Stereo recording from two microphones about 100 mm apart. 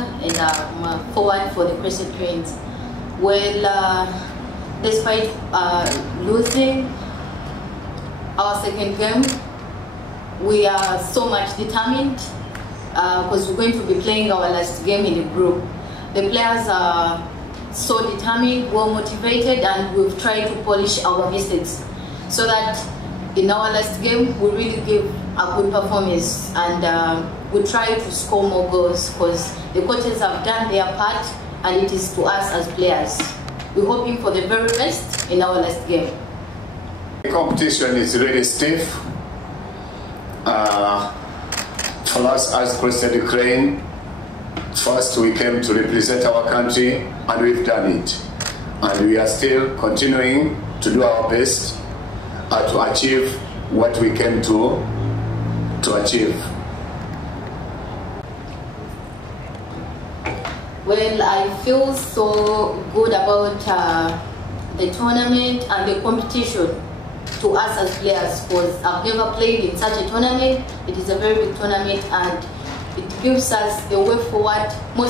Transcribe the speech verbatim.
and uh, for for the Crescent Cranes. Well, uh, despite uh, losing our second game, we are so much determined because uh, we're going to be playing our last game in the group. The players are so determined, well motivated, and we've tried to polish our mistakes so that in our last game we really give a good performance, and uh, we try to score more goals because the coaches have done their part and it is to us as players. We're hoping for the very best in our last game. The competition is really stiff. Uh, for us as Crescent Crane, first we came to represent our country and we've done it. And we are still continuing to do our best uh, to achieve what we came to, to achieve. Well, I feel so good about uh, the tournament and the competition to us as players, because I've never played in such a tournament. It is a very big tournament and it gives us a way forward. Most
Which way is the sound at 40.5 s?
50° left (ahead or behind).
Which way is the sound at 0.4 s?
45° left (ahead or behind).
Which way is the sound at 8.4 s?
50° left (ahead or behind).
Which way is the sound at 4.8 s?
45° left (ahead or behind).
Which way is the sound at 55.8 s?
50° left (ahead or behind).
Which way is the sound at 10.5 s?
50° left (ahead or behind).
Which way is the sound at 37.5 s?
50° left (ahead or behind).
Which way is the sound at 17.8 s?
50° left (ahead or behind).